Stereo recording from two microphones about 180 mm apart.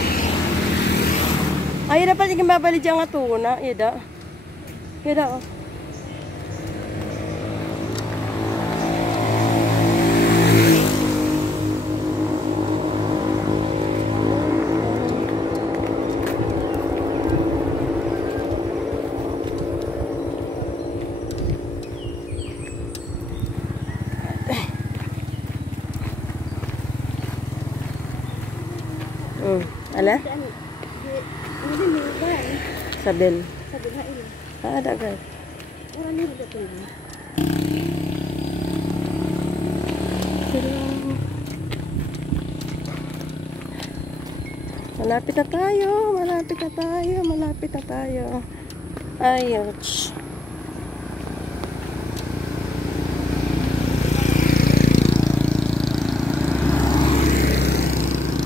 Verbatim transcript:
Ay, na pala yung babali dyan nga tuna. Yada. Yada, oh. Hmm, ala? Sabil. Sabil na ini. Ah, ada guys. Orang ni ada tu. Malapit na tayo, malapit na tayo, malapit na tayo. Ayos.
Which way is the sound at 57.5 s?
65° left (ahead or behind).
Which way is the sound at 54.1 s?
45° left (ahead or behind).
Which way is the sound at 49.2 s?
10° left (ahead or behind).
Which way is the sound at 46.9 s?
10° right (ahead or behind).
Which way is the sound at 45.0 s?
15° left (ahead or behind).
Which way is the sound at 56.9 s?
25° left (ahead or behind).